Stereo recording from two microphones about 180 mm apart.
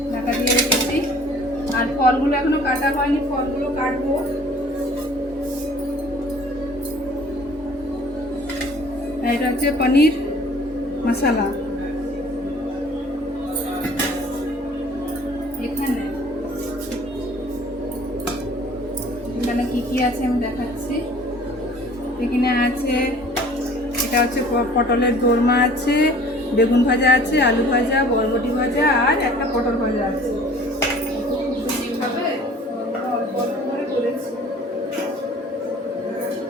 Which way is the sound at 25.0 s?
65° left (ahead or behind).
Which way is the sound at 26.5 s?
70° left (ahead or behind).